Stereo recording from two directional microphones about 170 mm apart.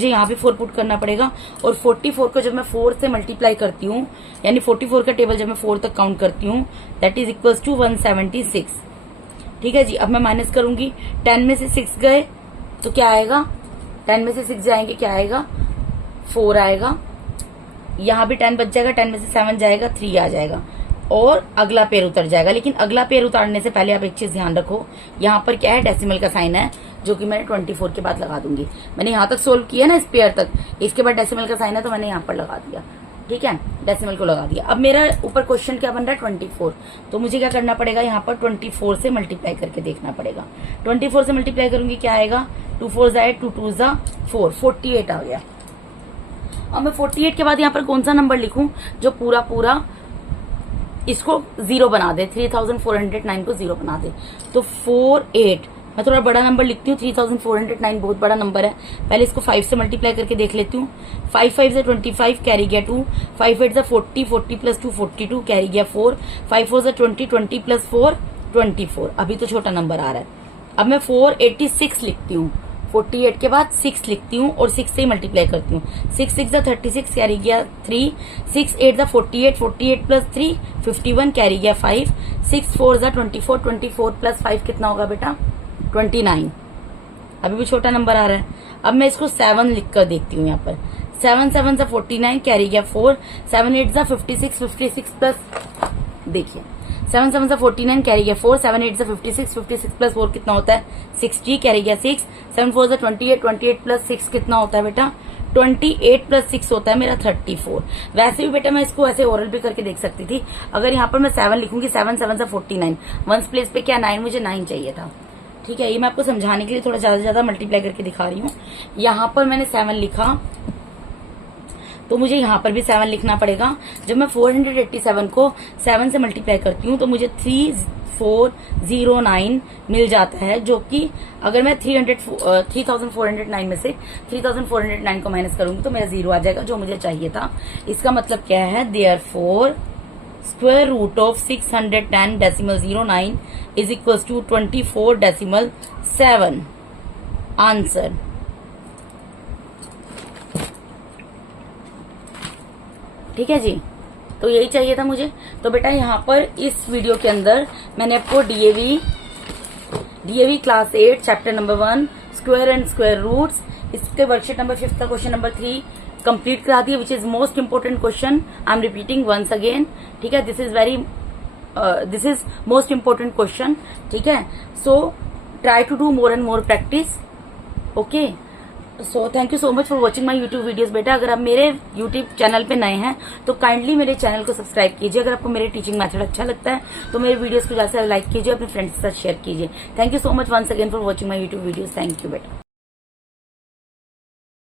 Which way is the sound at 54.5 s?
35° right (ahead or behind).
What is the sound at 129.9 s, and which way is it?
A woman's voice, 40° right (ahead or behind).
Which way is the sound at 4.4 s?
40° right (ahead or behind).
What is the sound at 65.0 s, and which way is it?
A woman's voice, 35° right (ahead or behind).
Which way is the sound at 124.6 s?
25° right (ahead or behind).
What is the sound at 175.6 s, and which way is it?
A woman's voice, 20° right (ahead or behind).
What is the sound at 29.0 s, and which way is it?
A woman's voice, 25° right (ahead or behind).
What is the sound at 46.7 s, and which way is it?
A woman's voice, 20° right (ahead or behind).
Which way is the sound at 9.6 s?
35° right (ahead or behind).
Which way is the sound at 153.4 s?
10° right (ahead or behind).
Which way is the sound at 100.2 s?
35° right (ahead or behind).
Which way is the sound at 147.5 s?
35° right (ahead or behind).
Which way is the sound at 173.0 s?
10° right (ahead or behind).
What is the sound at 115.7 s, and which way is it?
A woman's voice, 25° right (ahead or behind).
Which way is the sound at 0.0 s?
40° right (ahead or behind).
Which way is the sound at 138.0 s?
25° right (ahead or behind).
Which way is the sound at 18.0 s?
45° right (ahead or behind).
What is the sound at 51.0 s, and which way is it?
A woman's voice, 10° right (ahead or behind).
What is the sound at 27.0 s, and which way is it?
Speech, 20° right (ahead or behind).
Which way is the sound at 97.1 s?
25° right (ahead or behind).